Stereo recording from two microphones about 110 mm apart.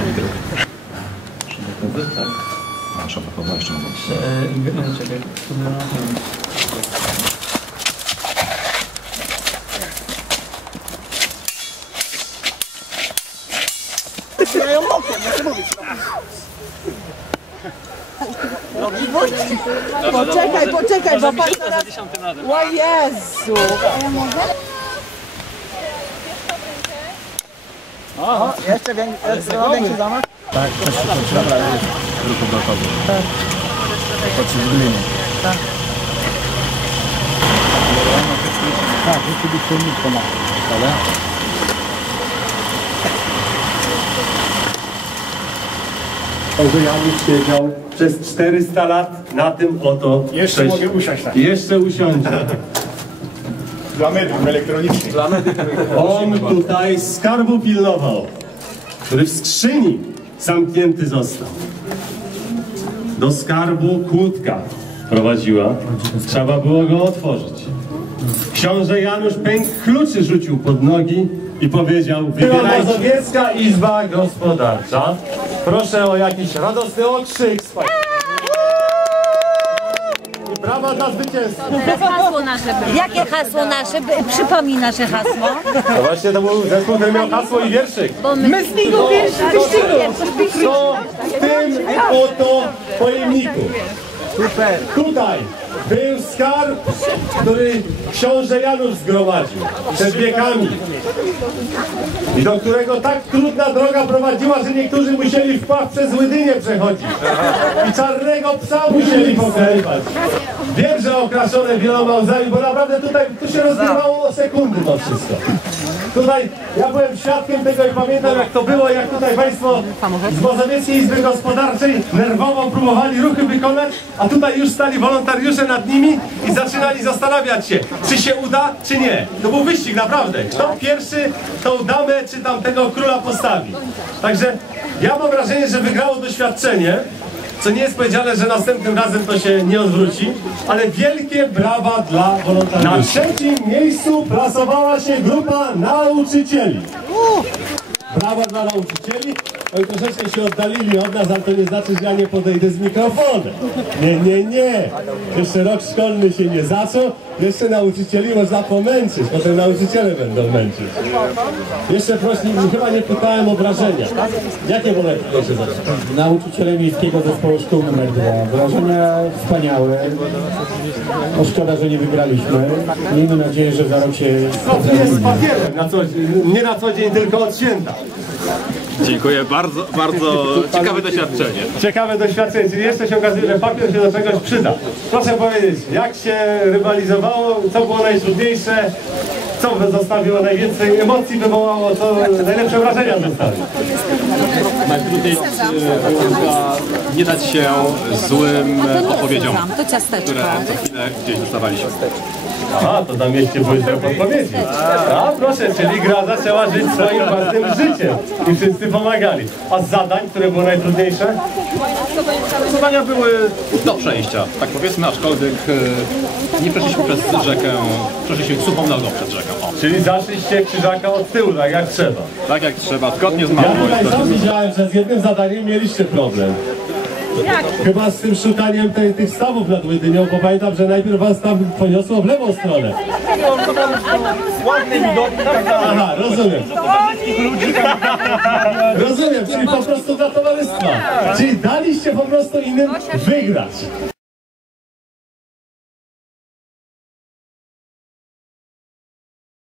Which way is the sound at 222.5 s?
15° left (ahead or behind).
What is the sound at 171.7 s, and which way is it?
A man's voice, 55° right (ahead or behind).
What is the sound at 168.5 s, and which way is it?
A man's voice, 50° right (ahead or behind).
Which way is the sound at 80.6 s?
45° right (ahead or behind).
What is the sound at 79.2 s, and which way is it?
Run, 15° right (ahead or behind).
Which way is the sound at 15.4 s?
25° left (ahead or behind).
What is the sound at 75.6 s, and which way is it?
Speech, 20° right (ahead or behind).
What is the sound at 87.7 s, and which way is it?
Speech, 15° right (ahead or behind).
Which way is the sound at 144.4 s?
50° right (ahead or behind).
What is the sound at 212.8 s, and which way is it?
A man's voice, 15° left (ahead or behind).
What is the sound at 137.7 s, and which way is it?
A man's voice, 5° left (ahead or behind).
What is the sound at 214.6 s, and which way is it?
A man's voice, 10° left (ahead or behind).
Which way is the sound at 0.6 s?
5° left (ahead or behind).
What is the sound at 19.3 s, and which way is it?
Speech, 30° left (ahead or behind).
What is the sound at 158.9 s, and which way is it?
A man's voice, 55° right (ahead or behind).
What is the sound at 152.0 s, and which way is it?
Speech, 55° right (ahead or behind).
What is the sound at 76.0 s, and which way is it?
A man's voice, 30° right (ahead or behind).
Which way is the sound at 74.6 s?
Centre (ahead or behind).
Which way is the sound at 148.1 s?
25° left (ahead or behind).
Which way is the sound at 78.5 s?
10° left (ahead or behind).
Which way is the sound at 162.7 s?
50° right (ahead or behind).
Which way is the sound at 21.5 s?
40° left (ahead or behind).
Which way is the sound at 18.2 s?
25° left (ahead or behind).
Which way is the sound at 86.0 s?
30° right (ahead or behind).